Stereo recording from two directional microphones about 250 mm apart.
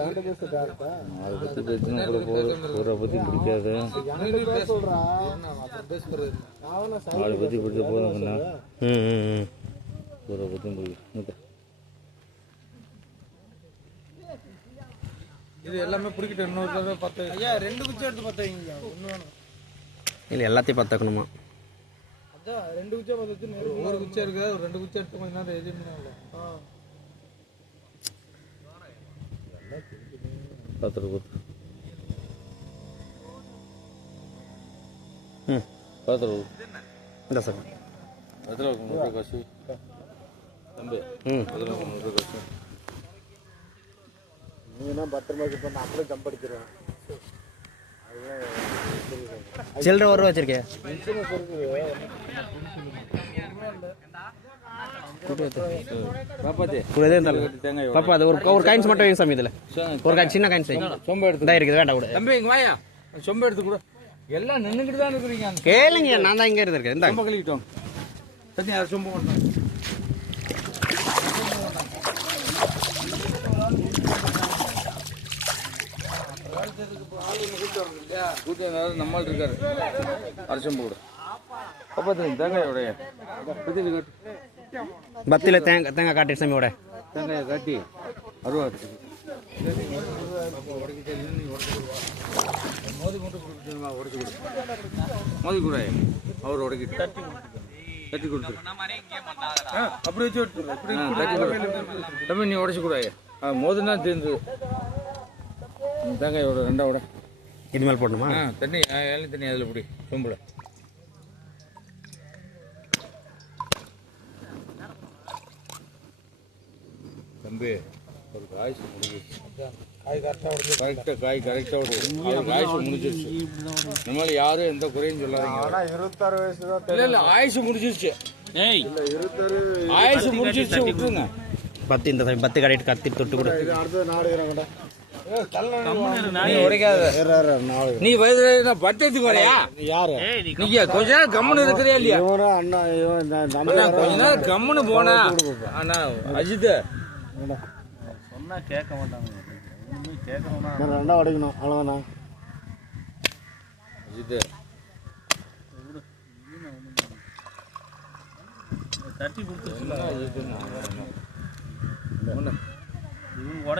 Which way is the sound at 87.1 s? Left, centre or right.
Centre.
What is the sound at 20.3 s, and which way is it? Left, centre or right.
Speech, left.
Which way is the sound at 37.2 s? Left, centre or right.
Left.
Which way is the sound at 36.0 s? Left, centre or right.
Left.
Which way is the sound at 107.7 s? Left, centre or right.
Left.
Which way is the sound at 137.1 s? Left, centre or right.
Left.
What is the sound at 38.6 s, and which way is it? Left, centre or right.
Speech, left.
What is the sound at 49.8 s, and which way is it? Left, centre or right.
Speech, left.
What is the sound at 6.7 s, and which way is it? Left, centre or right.
Speech, left.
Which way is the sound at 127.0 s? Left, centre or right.
Left.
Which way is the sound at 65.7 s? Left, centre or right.
Left.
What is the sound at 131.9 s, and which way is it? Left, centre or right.
Speech, left.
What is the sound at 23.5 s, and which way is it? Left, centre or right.
A man's voice, left.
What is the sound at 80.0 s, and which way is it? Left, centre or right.
Speech, centre.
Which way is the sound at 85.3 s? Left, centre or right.
Left.